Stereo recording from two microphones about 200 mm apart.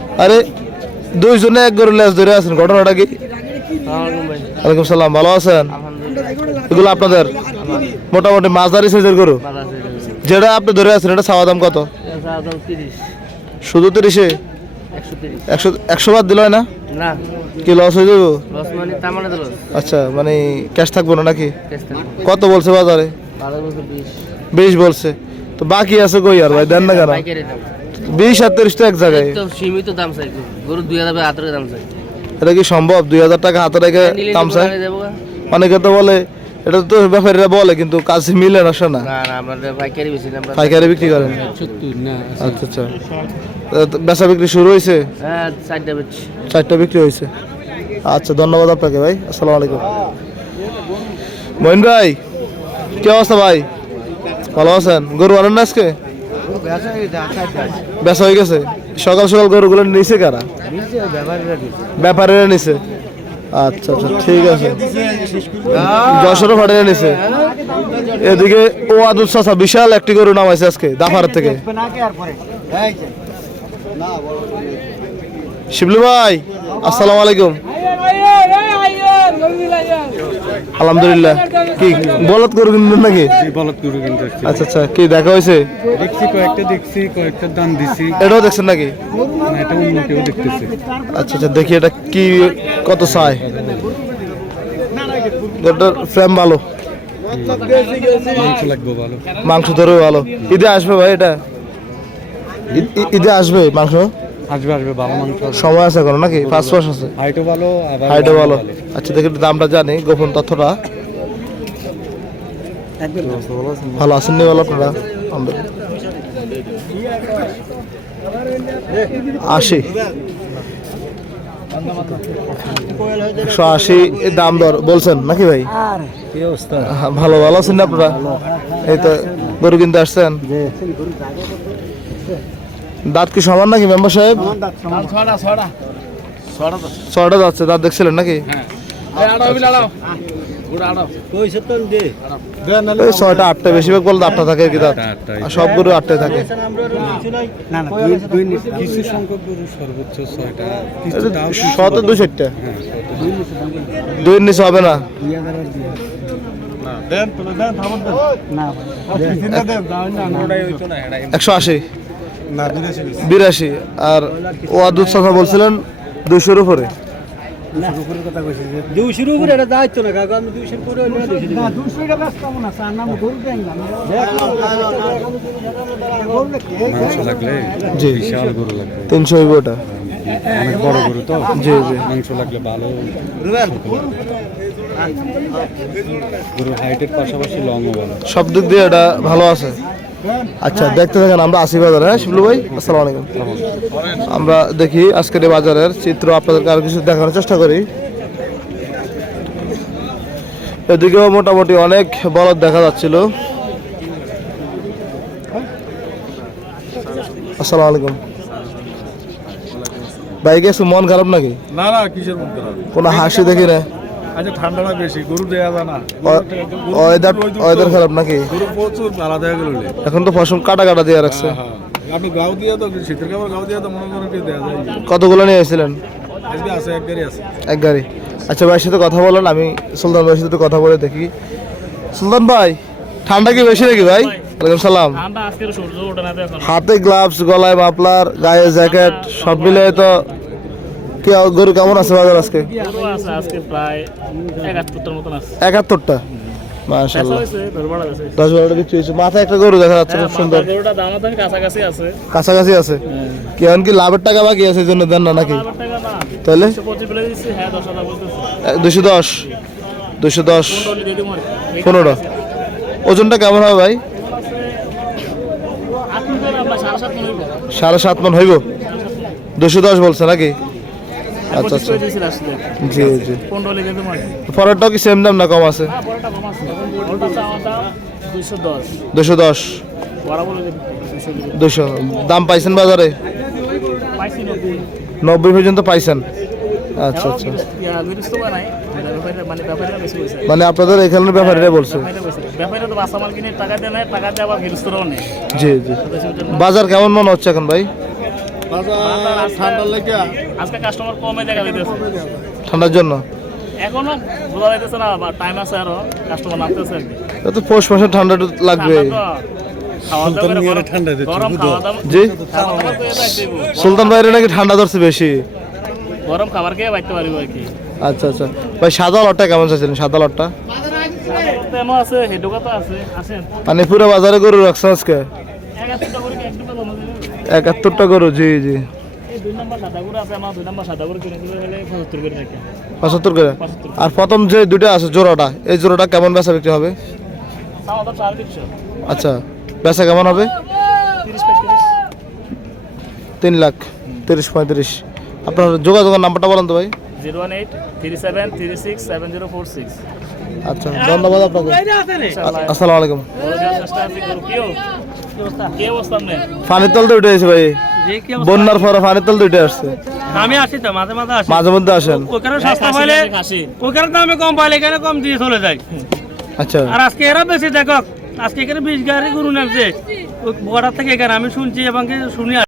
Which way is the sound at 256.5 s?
15° right (ahead or behind).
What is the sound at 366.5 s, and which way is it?
A man's voice, 5° left (ahead or behind).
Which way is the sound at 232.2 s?
15° right (ahead or behind).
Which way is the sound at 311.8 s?
5° right (ahead or behind).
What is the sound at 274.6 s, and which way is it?
Speech, 5° left (ahead or behind).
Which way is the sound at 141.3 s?
55° right (ahead or behind).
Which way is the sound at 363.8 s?
10° left (ahead or behind).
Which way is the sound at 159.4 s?
5° left (ahead or behind).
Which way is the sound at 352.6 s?
10° left (ahead or behind).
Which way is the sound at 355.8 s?
30° right (ahead or behind).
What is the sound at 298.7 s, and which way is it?
Speech, 25° right (ahead or behind).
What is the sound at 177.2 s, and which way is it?
Speech, 50° left (ahead or behind).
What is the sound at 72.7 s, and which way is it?
Speech, 20° right (ahead or behind).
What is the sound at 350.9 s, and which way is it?
Speech, 45° left (ahead or behind).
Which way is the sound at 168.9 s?
45° right (ahead or behind).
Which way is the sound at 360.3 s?
5° right (ahead or behind).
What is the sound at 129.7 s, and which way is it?
Speech, centre (ahead or behind).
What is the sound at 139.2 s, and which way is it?
A man's voice, 60° left (ahead or behind).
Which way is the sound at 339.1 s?
Centre (ahead or behind).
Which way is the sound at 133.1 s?
10° left (ahead or behind).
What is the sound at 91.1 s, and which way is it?
A man's voice, centre (ahead or behind).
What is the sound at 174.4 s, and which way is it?
Speech, 20° right (ahead or behind).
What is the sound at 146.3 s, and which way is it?
Speech, 60° right (ahead or behind).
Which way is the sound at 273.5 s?
15° right (ahead or behind).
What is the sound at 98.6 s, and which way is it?
Speech, 50° left (ahead or behind).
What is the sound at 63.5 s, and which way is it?
A man's voice, 10° right (ahead or behind).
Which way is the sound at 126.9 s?
5° right (ahead or behind).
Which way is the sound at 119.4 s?
5° left (ahead or behind).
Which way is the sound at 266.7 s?
25° right (ahead or behind).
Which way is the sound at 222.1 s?
35° left (ahead or behind).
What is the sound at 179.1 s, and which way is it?
A man's voice, 20° left (ahead or behind).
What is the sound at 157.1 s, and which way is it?
A man's voice, centre (ahead or behind).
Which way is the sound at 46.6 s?
10° right (ahead or behind).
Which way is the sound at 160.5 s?
55° right (ahead or behind).